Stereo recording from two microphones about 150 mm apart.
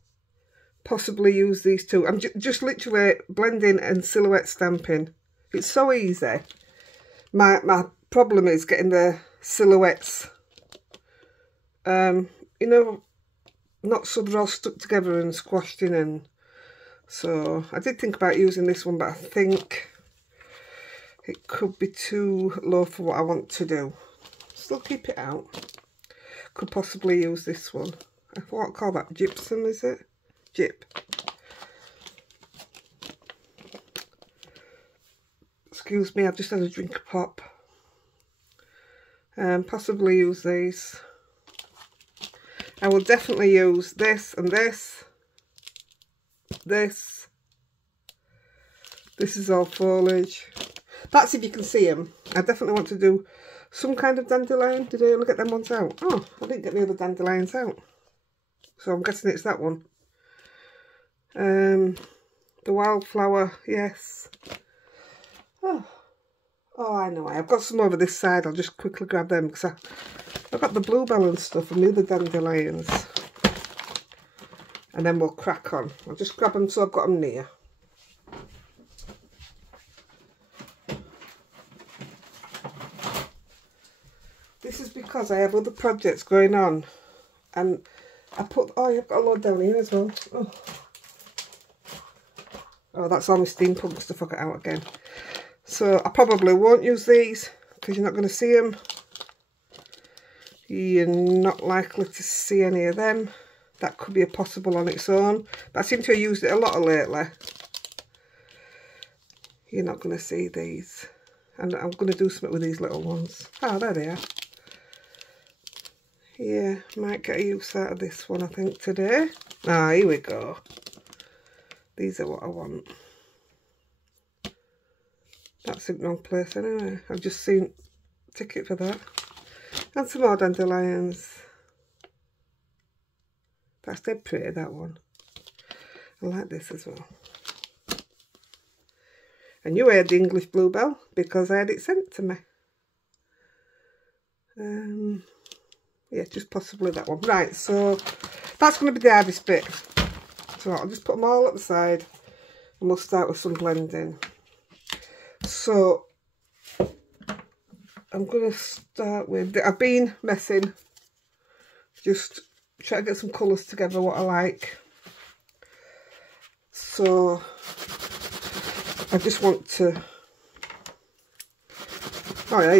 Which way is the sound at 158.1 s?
15° left (ahead or behind).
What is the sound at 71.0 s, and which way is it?
Speech, 15° right (ahead or behind).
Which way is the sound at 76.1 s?
25° right (ahead or behind).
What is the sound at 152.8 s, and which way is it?
Speech, 25° right (ahead or behind).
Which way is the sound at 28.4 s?
5° left (ahead or behind).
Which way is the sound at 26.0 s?
Centre (ahead or behind).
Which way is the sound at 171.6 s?
25° right (ahead or behind).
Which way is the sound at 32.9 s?
5° right (ahead or behind).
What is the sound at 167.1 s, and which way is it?
Rub, 35° right (ahead or behind).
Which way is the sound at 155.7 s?
20° right (ahead or behind).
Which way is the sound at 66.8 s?
15° right (ahead or behind).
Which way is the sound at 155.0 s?
15° right (ahead or behind).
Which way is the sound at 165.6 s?
Centre (ahead or behind).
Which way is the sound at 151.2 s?
60° right (ahead or behind).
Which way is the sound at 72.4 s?
Centre (ahead or behind).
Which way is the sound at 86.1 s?
Centre (ahead or behind).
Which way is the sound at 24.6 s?
50° right (ahead or behind).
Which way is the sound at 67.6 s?
Centre (ahead or behind).